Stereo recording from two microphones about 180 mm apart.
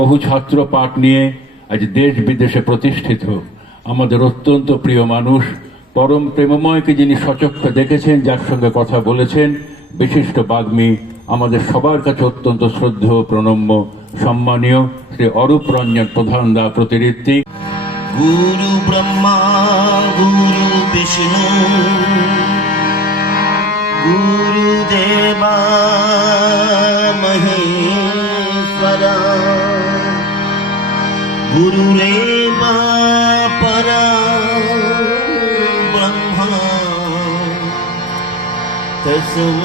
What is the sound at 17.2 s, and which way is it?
Music, 30° left (ahead or behind).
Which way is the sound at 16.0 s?
70° left (ahead or behind).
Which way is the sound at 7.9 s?
35° left (ahead or behind).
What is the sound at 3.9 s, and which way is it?
Music, 30° left (ahead or behind).